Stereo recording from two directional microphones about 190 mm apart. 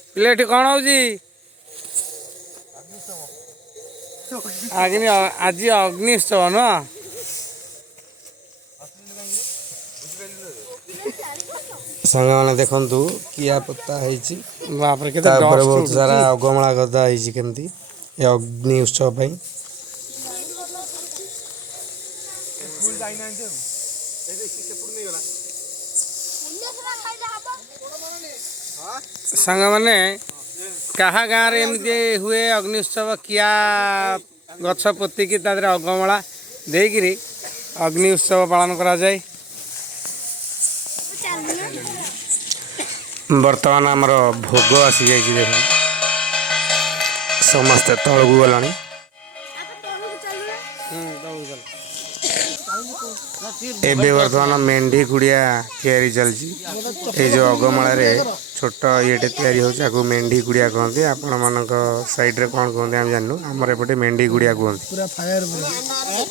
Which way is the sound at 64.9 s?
50° left (ahead or behind).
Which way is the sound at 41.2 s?
45° left (ahead or behind).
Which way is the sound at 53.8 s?
40° right (ahead or behind).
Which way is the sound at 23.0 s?
10° left (ahead or behind).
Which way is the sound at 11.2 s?
35° right (ahead or behind).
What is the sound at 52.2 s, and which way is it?
Sheep, 50° left (ahead or behind).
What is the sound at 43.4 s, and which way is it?
Speech, 40° right (ahead or behind).